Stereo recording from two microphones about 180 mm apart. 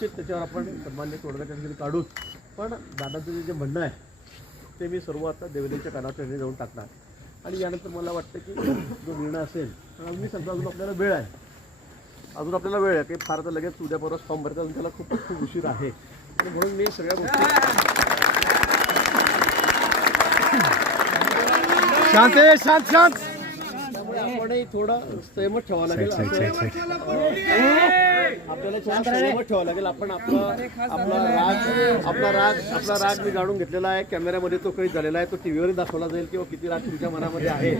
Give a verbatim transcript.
त्याच्यावर आपण सन्मान्य तोडगा काढूच, पण दादाचं जे म्हणणं आहे ते मी सर्व आता देवेंद्रच्या कानावर जाऊन टाकणार आणि यानंतर मला वाटतं की जो निर्णय असेल, पण मी सांगतो अजून आपल्याला वेळ आहे, अजून आपल्याला वेळ आहे, की फार तर लगेच उद्या परवा फॉर्म भरता अजून त्याला खूप खूप उशीर आहे आणि म्हणून मी सगळ्या गोष्टी शांत शांत शांत त्यामुळे आपणही थोडं संयमच ठेवावं लागेल, आपल्याला छान संयमच ठेवावं लागेल. आपण आपला आपला राग आपला राग आपला राग मी जाणून घेतलेला आहे, कॅमेऱ्यामध्ये तो काही झालेला आहे, तो टी व्हीवर दाखवला जाईल किंवा किती राग तुमच्या मनामध्ये आहे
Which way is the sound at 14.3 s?
35° left (ahead or behind).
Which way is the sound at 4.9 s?
25° left (ahead or behind).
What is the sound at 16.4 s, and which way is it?
Speech, 70° right (ahead or behind).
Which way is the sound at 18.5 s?
70° right (ahead or behind).